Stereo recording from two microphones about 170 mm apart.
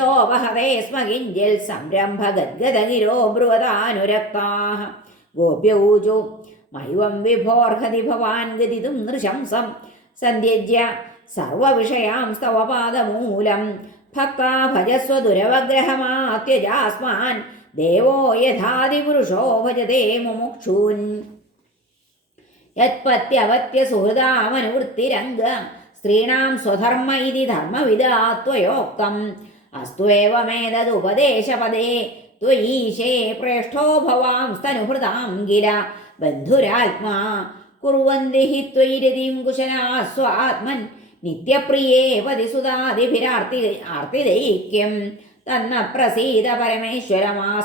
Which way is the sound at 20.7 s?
40° left (ahead or behind).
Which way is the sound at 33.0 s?
45° left (ahead or behind).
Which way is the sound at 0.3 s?
50° left (ahead or behind).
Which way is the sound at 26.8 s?
45° left (ahead or behind).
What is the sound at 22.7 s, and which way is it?
A woman's voice, 45° left (ahead or behind).